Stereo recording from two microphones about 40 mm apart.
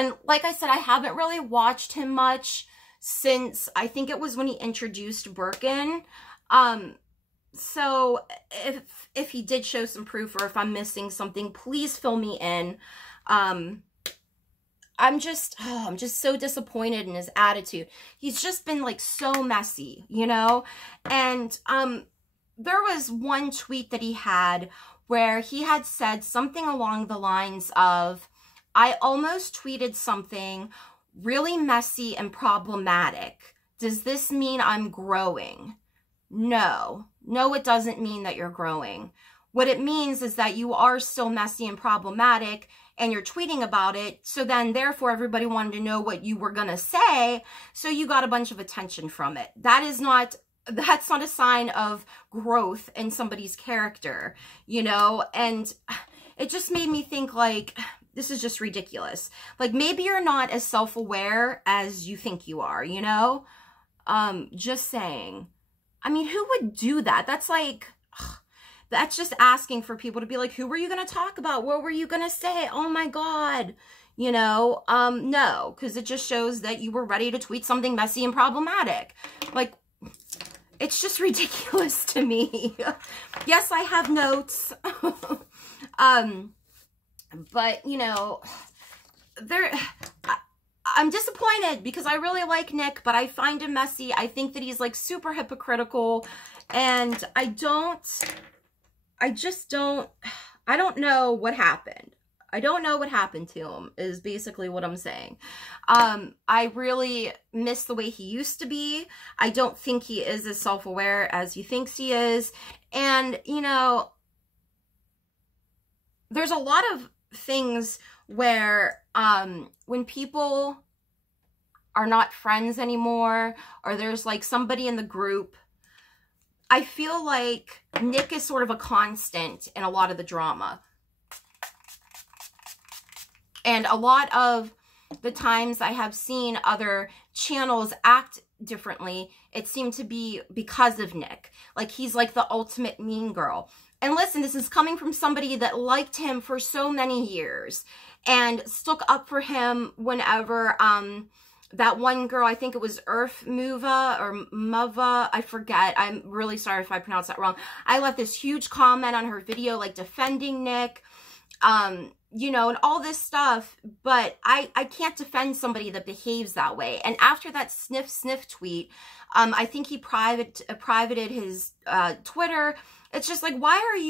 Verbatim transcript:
And like I said, I haven't really watched him much since, I think it was when he introduced Birkin. Um, so if, if he did show some proof, or if I'm missing something, please fill me in. Um, I'm just, oh, I'm just so disappointed in his attitude. He's just been like so messy, you know? And, um, there was one tweet that he had where he had said something along the lines of, I almost tweeted something really messy and problematic. Does this mean I'm growing? No. No, it doesn't mean that you're growing. What it means is that you are still messy and problematic, and you're tweeting about it. So then, therefore, everybody wanted to know what you were going to say. So you got a bunch of attention from it. That is not, that's not a sign of growth in somebody's character, you know? And it just made me think, like, this is just ridiculous. Like, maybe you're not as self-aware as you think you are, you know? Um, just saying. I mean, who would do that? That's like, ugh, that's just asking for people to be like, who were you going to talk about? What were you going to say? Oh my God. You know, um, no, because it just shows that you were ready to tweet something messy and problematic. Like, it's just ridiculous to me. Yes, I have notes. um, But, you know, there, I, I'm disappointed because I really like Nick, but I find him messy. I think that he's, like, super hypocritical, and I don't, I just don't, I don't know what happened. I don't know what happened to him, is basically what I'm saying. Um, I really miss the way he used to be. I don't think he is as self-aware as he thinks he is. And, you know, there's a lot of things where um when people are not friends anymore, or there's like somebody in the group, I feel like Nick is sort of a constant in a lot of the drama. And a lot of the times I have seen other channels act differently, it seemed to be because of Nick. Like, he's like the ultimate mean girl. And listen, this is coming from somebody that liked him for so many years and stuck up for him whenever um, that one girl, I think it was Earth Muva or Muva, I forget. I'm really sorry if I pronounced that wrong. I left this huge comment on her video, like defending Nick, um, you know, and all this stuff. But I, I can't defend somebody that behaves that way. And after that sniff sniff tweet, um, I think he private, uh, privated his uh, Twitter. It's just like, why are you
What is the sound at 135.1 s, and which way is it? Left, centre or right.
A woman's voice, left.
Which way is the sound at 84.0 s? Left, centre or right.
Left.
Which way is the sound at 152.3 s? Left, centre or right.
Left.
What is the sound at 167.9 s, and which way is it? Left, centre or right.
A woman's voice, centre.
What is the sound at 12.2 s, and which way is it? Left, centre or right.
A woman's voice, left.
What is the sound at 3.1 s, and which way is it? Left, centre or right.
A woman's voice, centre.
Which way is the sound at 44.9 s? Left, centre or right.
Left.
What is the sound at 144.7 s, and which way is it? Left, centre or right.
A woman's voice, left.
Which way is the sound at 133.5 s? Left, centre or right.
Centre.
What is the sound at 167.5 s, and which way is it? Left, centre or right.
Speech, left.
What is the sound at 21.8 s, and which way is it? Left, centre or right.
A woman's voice, left.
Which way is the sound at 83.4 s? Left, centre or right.
Left.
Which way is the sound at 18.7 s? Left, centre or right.
Centre.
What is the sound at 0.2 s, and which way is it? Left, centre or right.
A woman's voice, left.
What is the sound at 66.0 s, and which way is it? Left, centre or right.
A woman's voice, left.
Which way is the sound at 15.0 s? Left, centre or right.
Centre.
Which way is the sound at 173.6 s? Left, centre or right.
Left.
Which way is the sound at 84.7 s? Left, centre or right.
Left.